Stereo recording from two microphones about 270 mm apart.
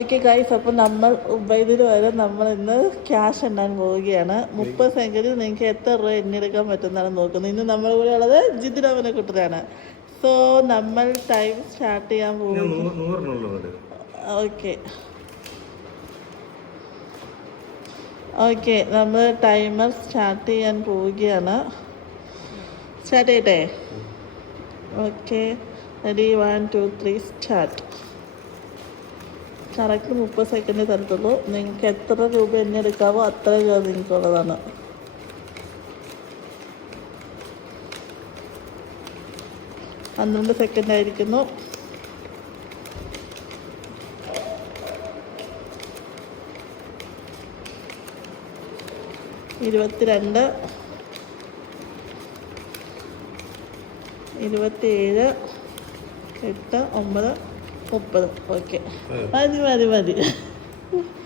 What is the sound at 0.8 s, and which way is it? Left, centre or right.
A woman's voice, centre.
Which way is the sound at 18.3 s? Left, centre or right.
Centre.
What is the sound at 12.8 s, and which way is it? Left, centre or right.
A man's voice, right.